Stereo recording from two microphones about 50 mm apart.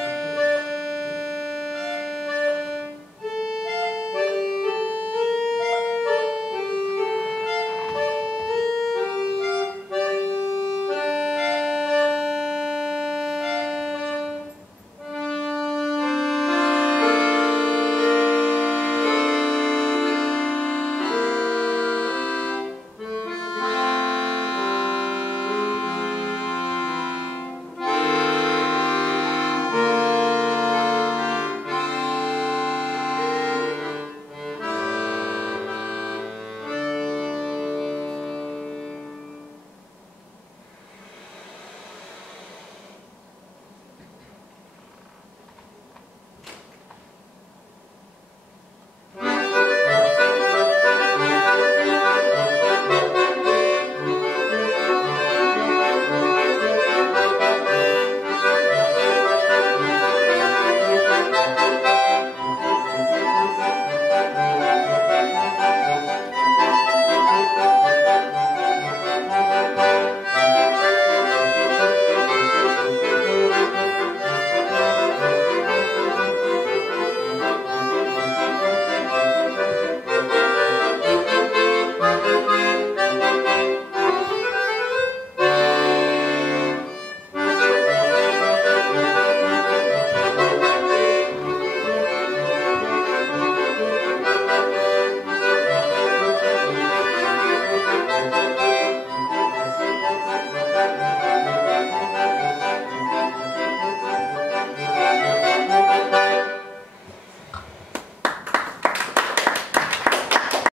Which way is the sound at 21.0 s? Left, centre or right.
Left.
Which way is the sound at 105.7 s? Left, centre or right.
Centre.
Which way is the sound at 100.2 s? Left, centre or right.
Centre.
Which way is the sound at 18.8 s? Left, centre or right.
Left.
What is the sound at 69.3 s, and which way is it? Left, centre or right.
Accordion, centre.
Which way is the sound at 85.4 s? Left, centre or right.
Centre.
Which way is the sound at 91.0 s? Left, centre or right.
Left.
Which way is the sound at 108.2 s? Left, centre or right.
Right.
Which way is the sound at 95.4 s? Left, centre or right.
Centre.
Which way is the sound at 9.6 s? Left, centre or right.
Left.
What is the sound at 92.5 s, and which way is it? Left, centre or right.
Music, centre.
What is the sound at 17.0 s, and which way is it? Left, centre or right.
Music, right.